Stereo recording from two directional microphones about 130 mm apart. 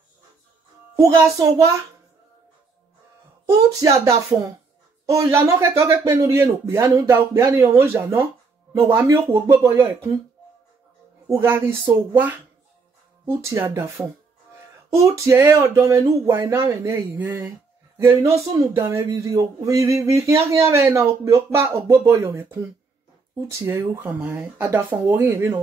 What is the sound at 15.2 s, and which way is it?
Speech, 20° right (ahead or behind).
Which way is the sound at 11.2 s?
20° right (ahead or behind).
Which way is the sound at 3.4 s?
25° right (ahead or behind).